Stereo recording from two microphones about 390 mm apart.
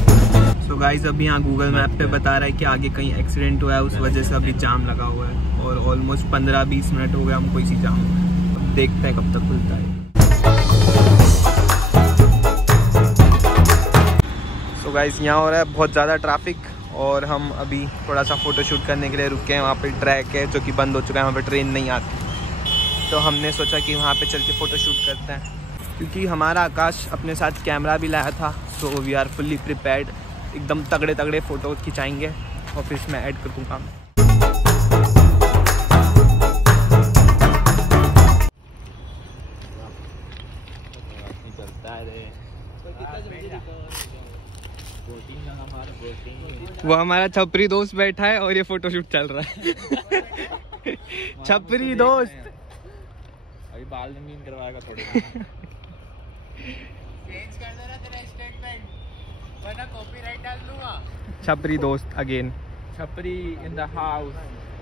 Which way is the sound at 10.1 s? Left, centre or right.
Centre.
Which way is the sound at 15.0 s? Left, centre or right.
Centre.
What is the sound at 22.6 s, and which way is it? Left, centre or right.
Vehicle, left.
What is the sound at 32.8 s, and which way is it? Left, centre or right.
Music, centre.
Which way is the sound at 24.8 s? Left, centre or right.
Centre.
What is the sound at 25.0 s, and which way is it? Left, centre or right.
Speech, centre.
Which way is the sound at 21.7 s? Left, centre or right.
Centre.